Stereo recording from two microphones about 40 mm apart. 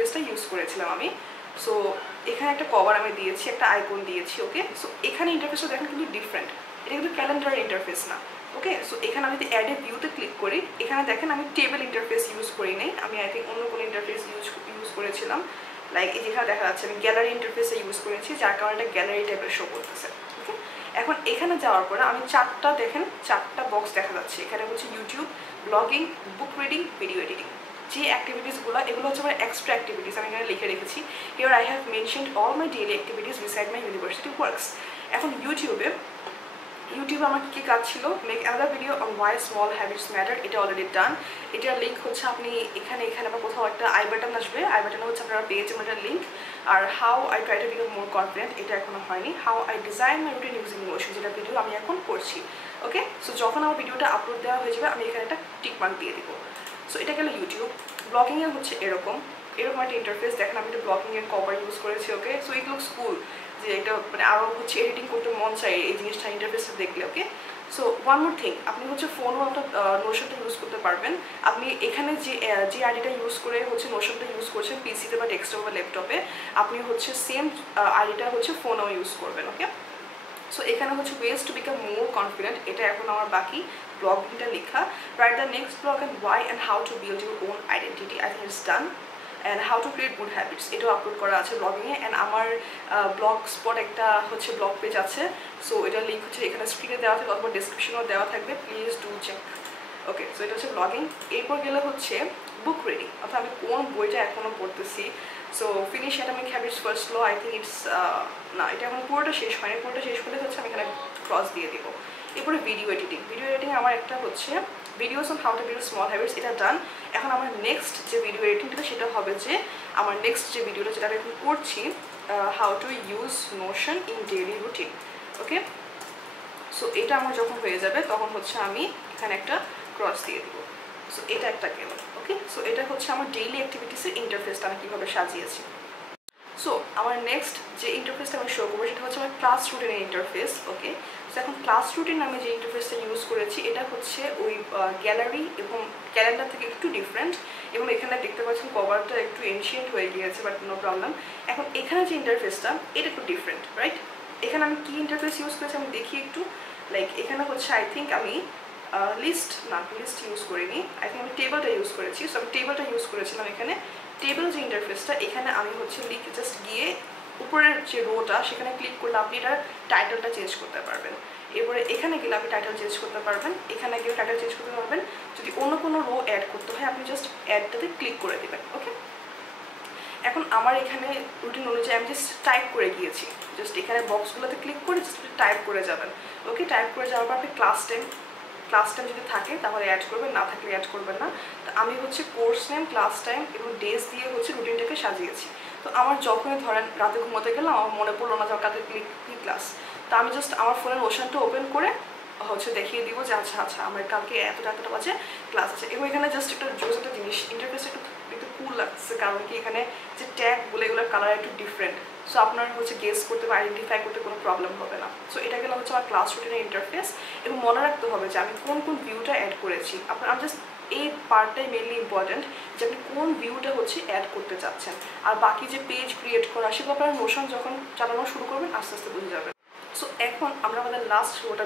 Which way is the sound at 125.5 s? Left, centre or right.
Centre.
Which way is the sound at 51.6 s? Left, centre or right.
Centre.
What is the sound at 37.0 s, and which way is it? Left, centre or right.
A woman's voice, centre.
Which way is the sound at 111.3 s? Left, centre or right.
Centre.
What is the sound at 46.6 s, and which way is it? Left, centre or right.
A woman's voice, centre.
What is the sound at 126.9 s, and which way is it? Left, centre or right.
A woman's voice, centre.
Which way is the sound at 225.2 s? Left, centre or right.
Centre.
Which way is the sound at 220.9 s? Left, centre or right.
Centre.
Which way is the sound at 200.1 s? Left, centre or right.
Centre.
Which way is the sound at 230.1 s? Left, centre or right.
Centre.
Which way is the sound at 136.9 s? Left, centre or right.
Centre.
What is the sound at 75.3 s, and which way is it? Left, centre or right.
Speech, centre.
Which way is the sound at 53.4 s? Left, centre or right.
Centre.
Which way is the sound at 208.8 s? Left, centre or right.
Centre.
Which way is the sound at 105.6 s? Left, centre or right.
Centre.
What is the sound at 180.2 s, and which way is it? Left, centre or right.
A woman's voice, centre.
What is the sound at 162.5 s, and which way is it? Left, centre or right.
A woman's voice, centre.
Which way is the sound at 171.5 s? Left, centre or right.
Centre.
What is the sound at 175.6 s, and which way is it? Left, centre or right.
A woman's voice, centre.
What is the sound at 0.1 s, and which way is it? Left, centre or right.
A woman's voice, centre.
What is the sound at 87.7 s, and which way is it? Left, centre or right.
Speech, centre.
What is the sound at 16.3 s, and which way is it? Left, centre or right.
A woman's voice, centre.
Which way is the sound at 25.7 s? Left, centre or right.
Centre.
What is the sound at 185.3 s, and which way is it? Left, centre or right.
A woman's voice, centre.